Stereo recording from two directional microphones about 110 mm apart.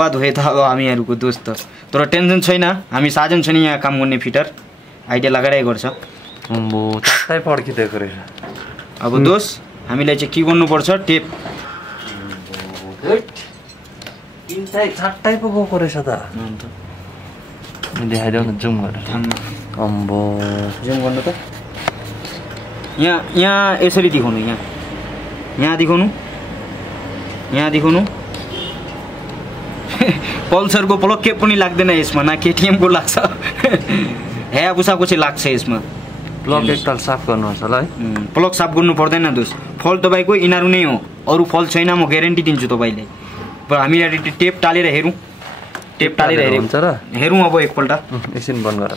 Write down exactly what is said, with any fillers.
बात भए त अब हामीहरुको दोस्त तर टेन्सन छैन हामी साजन छ नि यहाँ काम गर्ने फिटर आइडिया लगाइरै गर्छ अम्बो चाटै पड्किदिएको रहेछ अब दोस्त हामीलाई चाहिँ के गर्नु पर्छ टेप इन्टाइ चाटै पो गएको रहेछ त देखाइदेऊ न जुम गरेर अम्बो जुम गर्नु त यहाँ यहाँ यसरी देखाउनु यहाँ यहाँ देखाउनु यहाँ देखाउनु पल्सर को प्लग के पनि लाग्दैन यसमा ना केटीएम को लाग्छ ह्याबुसाको चाहिँ लाग्छ यसमा प्लग एकताल साफ गर्नुपर्छ ल है प्लग साफ गर्नु पर्दैन दोस्त फल्ट तपाईको इनारु नै हो अरु फल्ट छैन म ग्यारेन्टी दिन्छु तपाईले पर हामी टेप टालेर हेरौं टेप टालेर हेरौं हुन्छ र हेरौं अब एकपल्ट एकछिन बन्द गर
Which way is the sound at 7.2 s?
20° left (ahead or behind).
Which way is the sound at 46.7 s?
25° left (ahead or behind).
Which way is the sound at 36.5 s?
15° left (ahead or behind).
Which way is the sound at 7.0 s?
5° left (ahead or behind).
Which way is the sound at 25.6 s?
20° left (ahead or behind).